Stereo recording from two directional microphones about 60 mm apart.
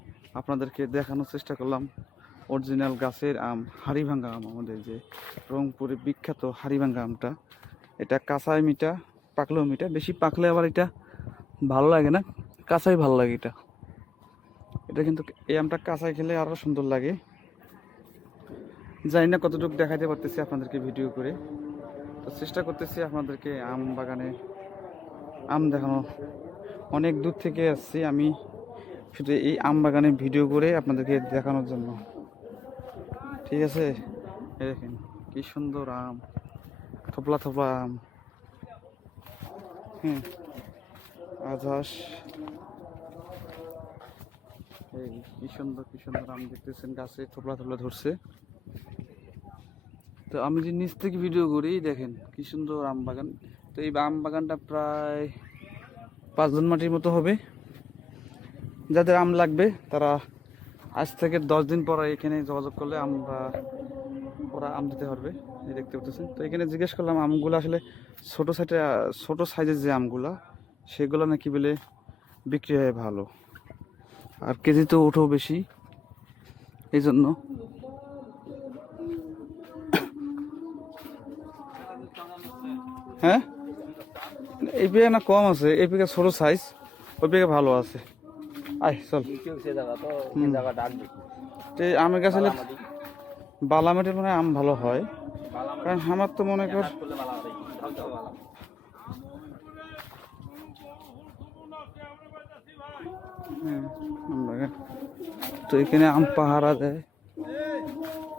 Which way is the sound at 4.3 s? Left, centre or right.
Right.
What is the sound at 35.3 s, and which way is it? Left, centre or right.
A man's voice, centre.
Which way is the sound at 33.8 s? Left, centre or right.
Centre.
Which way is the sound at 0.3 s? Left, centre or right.
Centre.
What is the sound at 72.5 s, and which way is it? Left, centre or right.
A man's voice, centre.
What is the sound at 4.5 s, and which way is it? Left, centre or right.
Speech, centre.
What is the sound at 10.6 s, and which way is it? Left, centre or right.
Speech, centre.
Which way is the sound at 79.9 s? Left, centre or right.
Centre.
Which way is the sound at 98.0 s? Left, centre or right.
Centre.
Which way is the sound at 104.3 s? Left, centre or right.
Centre.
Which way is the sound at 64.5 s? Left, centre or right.
Centre.